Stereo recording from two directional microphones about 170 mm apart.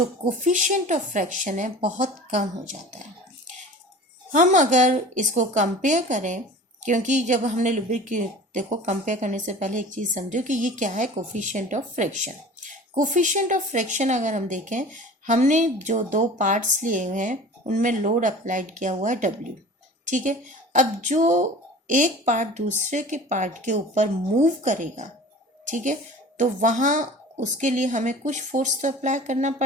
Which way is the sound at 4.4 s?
45° right (ahead or behind).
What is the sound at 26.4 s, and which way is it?
Speech, 50° right (ahead or behind).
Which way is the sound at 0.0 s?
50° right (ahead or behind).